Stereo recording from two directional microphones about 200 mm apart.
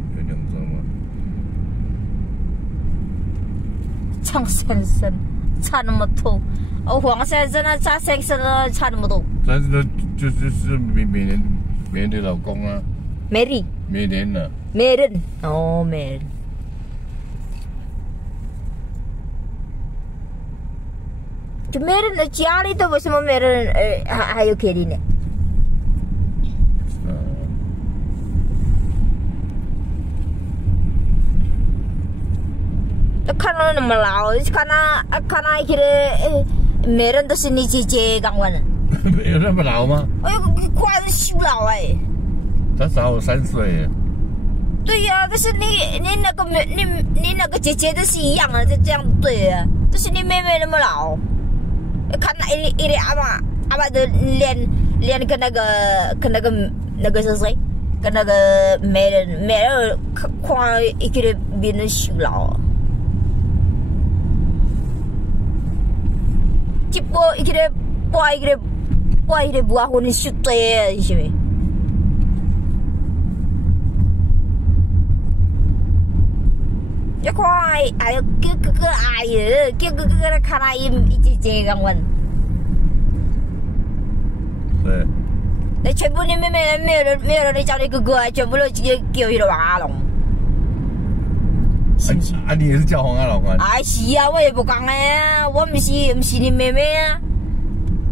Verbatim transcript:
有点脏吗？脏先生，差那么多。哦，黄先生呢？差先生呢？差那么多。但是呢，就是是美美人，美人的老公啊。美丽。美人啊。美人，哦，美人。就美人的家里头为什么美人呃还还有客人呢？看那么老，看那看那个美人都是你姐姐讲完了。有那么老吗？哎呦，快是修老哎！他少我三岁。对呀、啊，但是你你那个妹你你那个姐姐都是一样的，就这样对啊。但是你妹妹那么老，看那一一阿妈阿妈的脸脸跟那个跟那个那个是谁？跟那个美人美人看看一个别人修老。即波一个波一个波一个buah hun shoot eh sini. Ya kau ayo ke ke ke ayo ke ke ke kana im ichi je gang wan. 对。那全部你妹妹没有人没有人来叫你哥哥，全部都直接叫一个黄阿龙。啊，你也是叫黄阿龙啊？哎，是啊，我也不讲哎，我不是不是你妹妹啊。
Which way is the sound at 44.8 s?
30° left (ahead or behind).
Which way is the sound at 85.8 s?
30° left (ahead or behind).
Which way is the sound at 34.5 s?
20° left (ahead or behind).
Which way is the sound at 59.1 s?
30° left (ahead or behind).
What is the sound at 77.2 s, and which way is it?
Speech, 30° left (ahead or behind).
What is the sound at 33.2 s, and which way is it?
Speech, 5° right (ahead or behind).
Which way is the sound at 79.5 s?
25° left (ahead or behind).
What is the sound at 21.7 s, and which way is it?
Speech, 20° left (ahead or behind).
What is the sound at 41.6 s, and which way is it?
Speech, 40° left (ahead or behind).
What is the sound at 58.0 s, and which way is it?
Speech, 25° left (ahead or behind).